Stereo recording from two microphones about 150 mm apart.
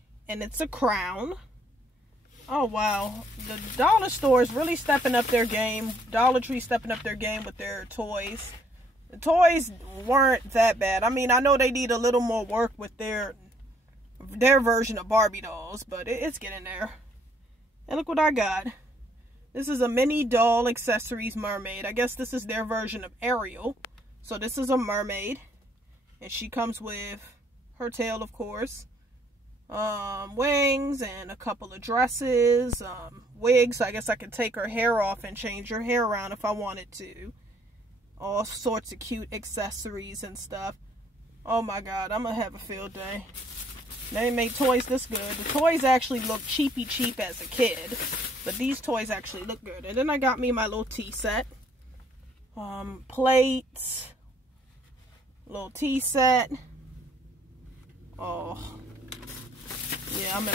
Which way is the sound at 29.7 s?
20° right (ahead or behind).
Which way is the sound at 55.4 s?
10° right (ahead or behind).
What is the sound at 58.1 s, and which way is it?
Speech, 15° right (ahead or behind).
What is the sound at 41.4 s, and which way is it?
Speech, 20° right (ahead or behind).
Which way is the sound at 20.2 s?
15° right (ahead or behind).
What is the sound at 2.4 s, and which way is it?
Speech, 5° right (ahead or behind).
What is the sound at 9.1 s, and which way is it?
Speech, 15° right (ahead or behind).